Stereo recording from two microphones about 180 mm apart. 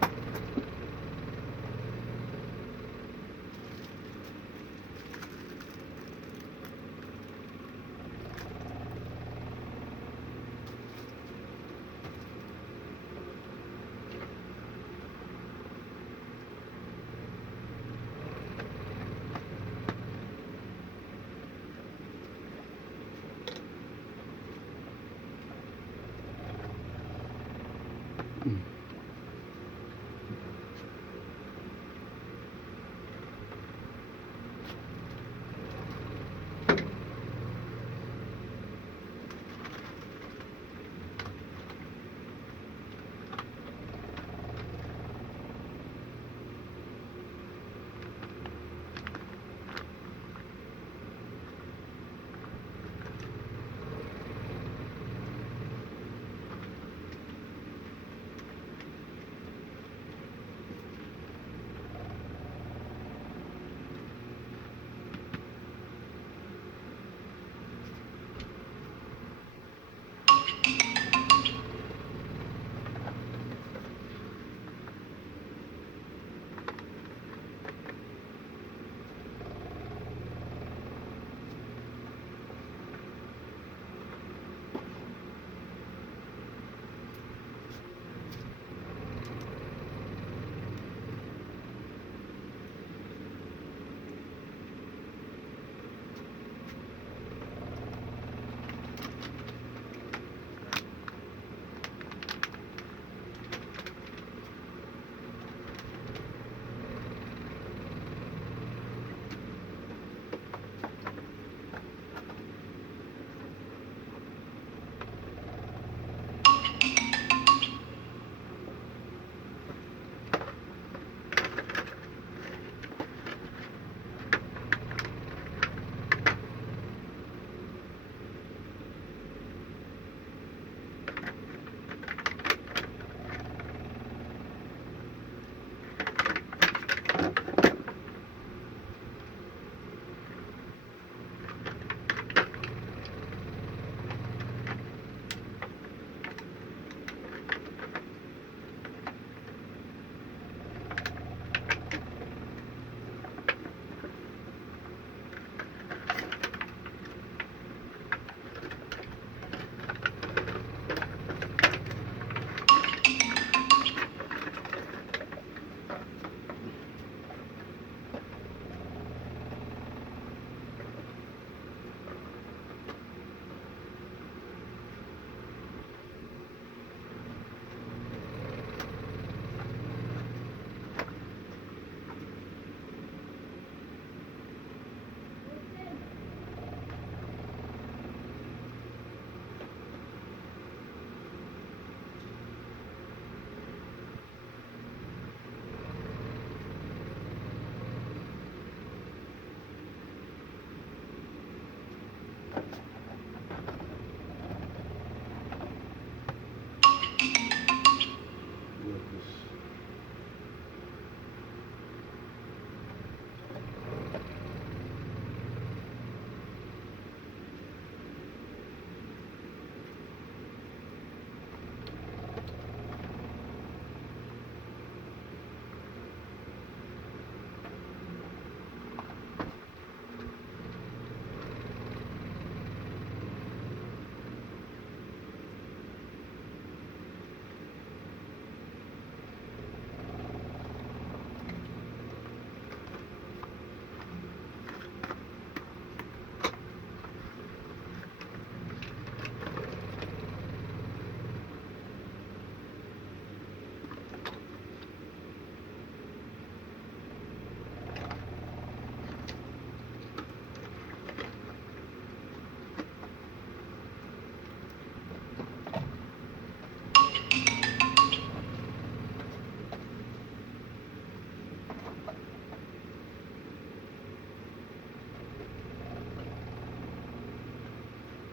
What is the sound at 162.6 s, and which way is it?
Music, 60° right (ahead or behind).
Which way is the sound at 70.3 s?
60° right (ahead or behind).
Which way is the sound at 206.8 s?
60° right (ahead or behind).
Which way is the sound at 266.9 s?
60° right (ahead or behind).